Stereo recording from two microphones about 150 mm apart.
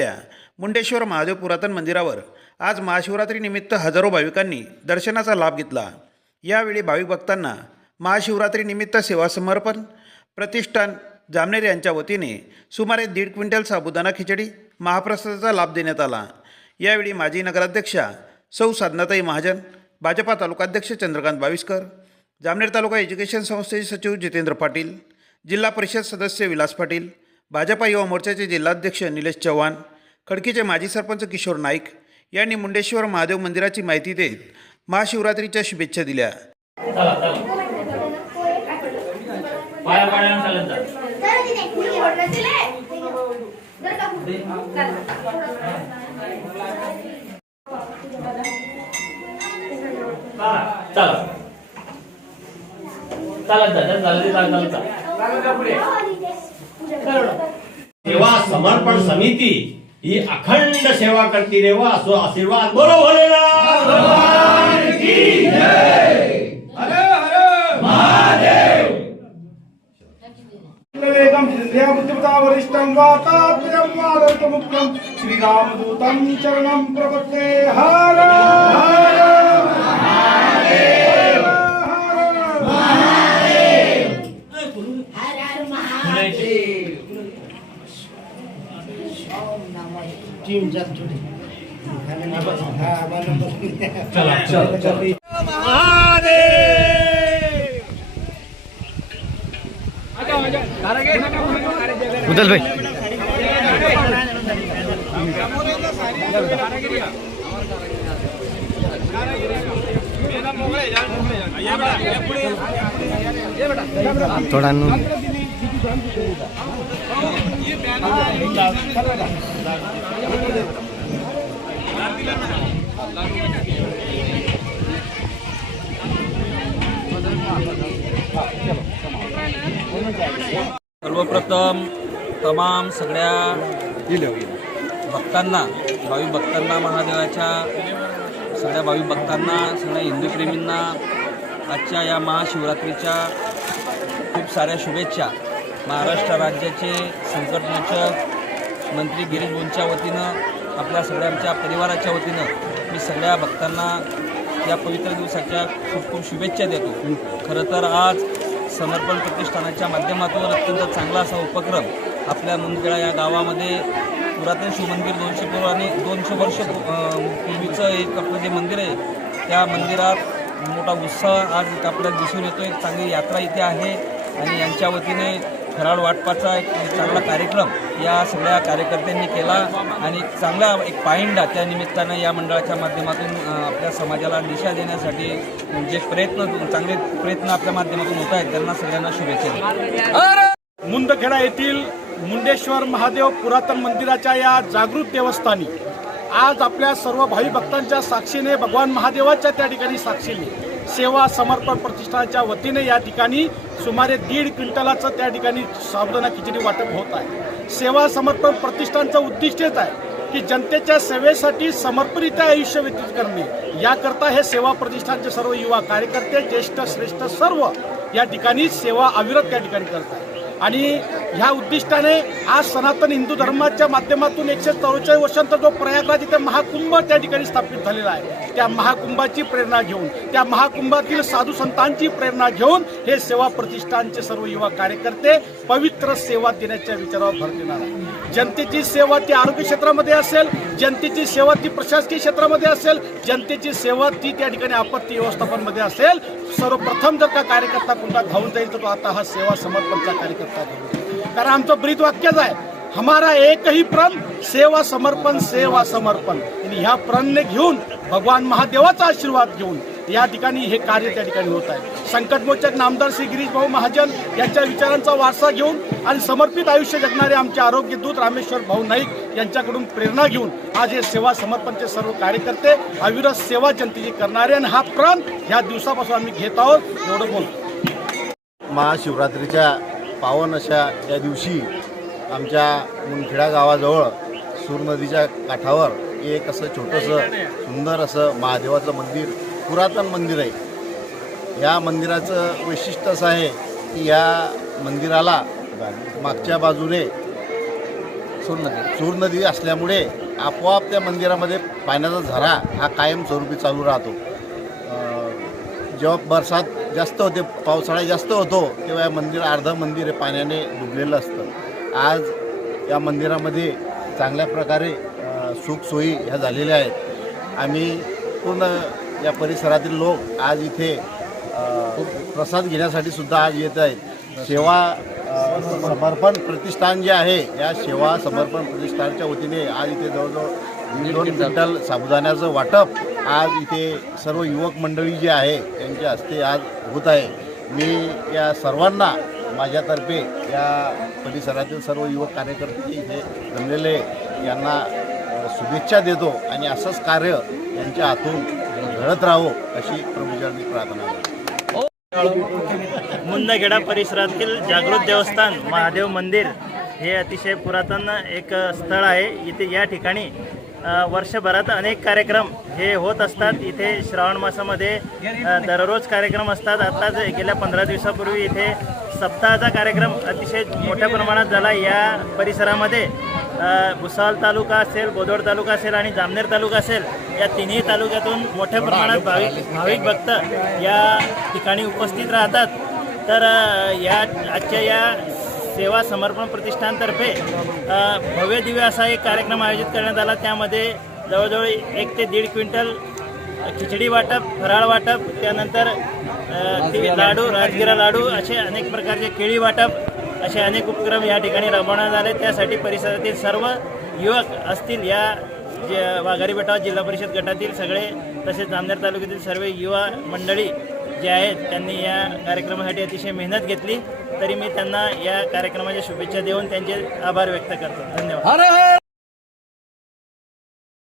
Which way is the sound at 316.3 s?
5° left (ahead or behind).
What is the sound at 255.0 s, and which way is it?
A man's voice, 5° left (ahead or behind).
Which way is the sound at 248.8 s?
10° left (ahead or behind).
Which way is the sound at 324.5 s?
5° left (ahead or behind).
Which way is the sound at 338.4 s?
10° left (ahead or behind).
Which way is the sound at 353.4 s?
Centre (ahead or behind).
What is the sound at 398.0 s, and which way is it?
Speech, 5° left (ahead or behind).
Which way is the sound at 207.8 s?
5° left (ahead or behind).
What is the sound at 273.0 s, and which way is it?
A man's voice, centre (ahead or behind).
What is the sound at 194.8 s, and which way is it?
A man's voice, 5° left (ahead or behind).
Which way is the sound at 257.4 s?
Centre (ahead or behind).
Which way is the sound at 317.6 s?
45° left (ahead or behind).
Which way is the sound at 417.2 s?
Centre (ahead or behind).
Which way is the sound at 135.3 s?
15° left (ahead or behind).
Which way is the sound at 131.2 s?
5° left (ahead or behind).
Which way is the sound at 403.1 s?
Centre (ahead or behind).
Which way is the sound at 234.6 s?
5° left (ahead or behind).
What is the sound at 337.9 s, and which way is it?
Speech, 45° left (ahead or behind).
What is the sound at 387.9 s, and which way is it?
Speech, centre (ahead or behind).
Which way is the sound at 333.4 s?
40° left (ahead or behind).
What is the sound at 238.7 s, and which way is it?
Speech, 45° left (ahead or behind).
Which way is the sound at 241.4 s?
10° left (ahead or behind).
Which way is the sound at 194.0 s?
45° left (ahead or behind).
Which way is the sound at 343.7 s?
5° left (ahead or behind).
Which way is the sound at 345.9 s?
5° left (ahead or behind).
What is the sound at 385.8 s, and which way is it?
Speech, 5° left (ahead or behind).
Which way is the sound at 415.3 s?
Centre (ahead or behind).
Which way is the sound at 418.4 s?
60° right (ahead or behind).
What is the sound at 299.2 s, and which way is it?
A man's voice, 5° left (ahead or behind).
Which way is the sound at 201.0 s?
5° left (ahead or behind).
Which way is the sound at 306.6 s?
40° left (ahead or behind).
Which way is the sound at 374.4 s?
5° left (ahead or behind).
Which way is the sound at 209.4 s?
45° left (ahead or behind).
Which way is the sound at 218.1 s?
5° left (ahead or behind).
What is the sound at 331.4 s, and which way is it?
Speech, 5° left (ahead or behind).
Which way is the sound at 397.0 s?
5° left (ahead or behind).